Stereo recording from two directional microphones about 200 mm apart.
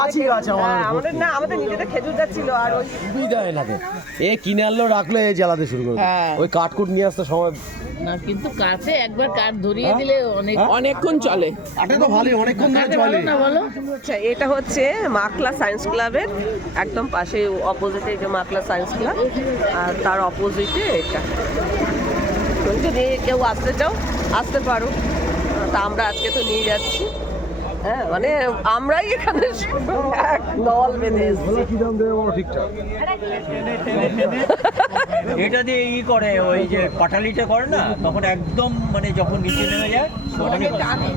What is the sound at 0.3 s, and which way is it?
A woman's voice, 15° left (ahead or behind).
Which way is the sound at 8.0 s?
60° left (ahead or behind).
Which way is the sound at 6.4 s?
25° right (ahead or behind).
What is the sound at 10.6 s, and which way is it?
Speech, 30° right (ahead or behind).